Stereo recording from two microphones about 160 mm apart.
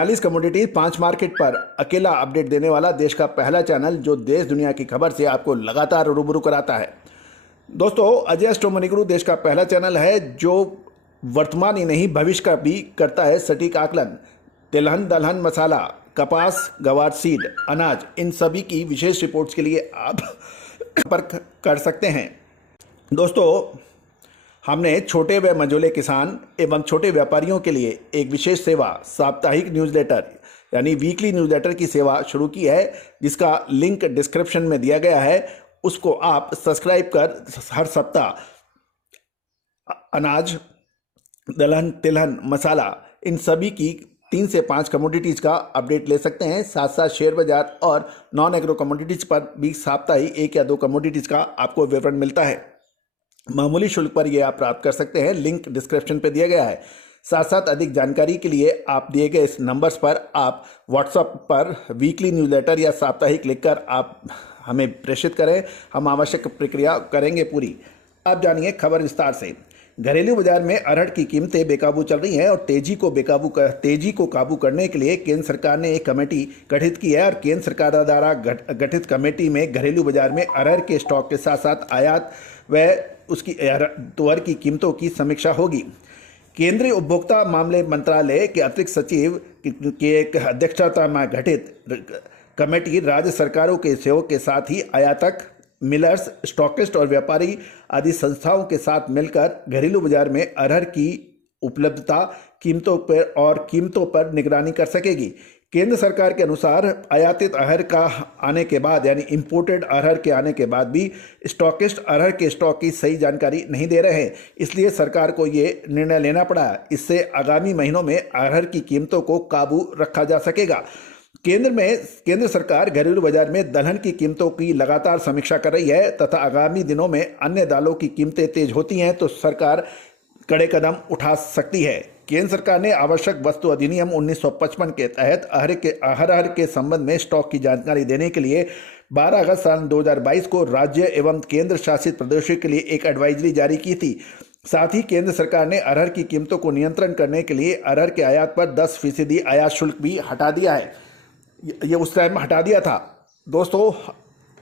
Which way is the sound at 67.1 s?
50° left (ahead or behind).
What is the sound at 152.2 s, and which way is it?
Speech, 45° left (ahead or behind).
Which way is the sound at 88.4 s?
55° left (ahead or behind).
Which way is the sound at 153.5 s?
20° left (ahead or behind).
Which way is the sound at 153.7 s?
40° left (ahead or behind).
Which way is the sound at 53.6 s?
40° left (ahead or behind).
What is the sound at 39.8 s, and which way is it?
A man's voice, 45° left (ahead or behind).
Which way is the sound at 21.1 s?
35° left (ahead or behind).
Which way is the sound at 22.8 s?
50° left (ahead or behind).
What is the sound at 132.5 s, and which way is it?
A man's voice, 55° left (ahead or behind).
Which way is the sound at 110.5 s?
50° left (ahead or behind).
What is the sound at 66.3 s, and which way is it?
Speech, 30° left (ahead or behind).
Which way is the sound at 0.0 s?
40° left (ahead or behind).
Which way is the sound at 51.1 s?
50° left (ahead or behind).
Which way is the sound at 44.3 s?
40° left (ahead or behind).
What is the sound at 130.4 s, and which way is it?
Speech, 50° left (ahead or behind).